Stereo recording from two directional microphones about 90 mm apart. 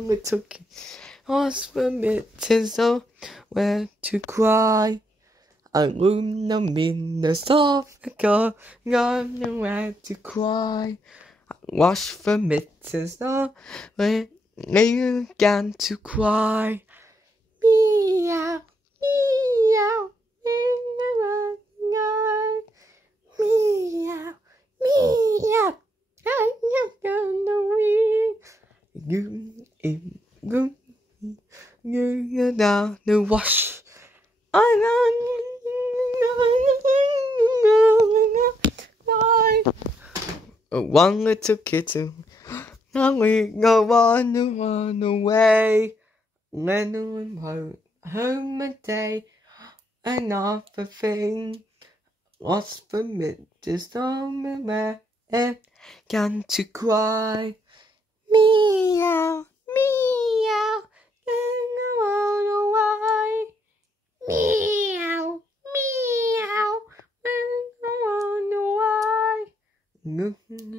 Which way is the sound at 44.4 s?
90° left.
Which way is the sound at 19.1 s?
45° right (ahead or behind).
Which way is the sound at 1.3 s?
10° right (ahead or behind).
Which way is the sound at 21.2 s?
35° right (ahead or behind).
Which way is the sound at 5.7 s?
45° right (ahead or behind).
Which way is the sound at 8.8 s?
5° right (ahead or behind).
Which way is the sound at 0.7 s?
5° left (ahead or behind).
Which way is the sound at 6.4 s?
55° right (ahead or behind).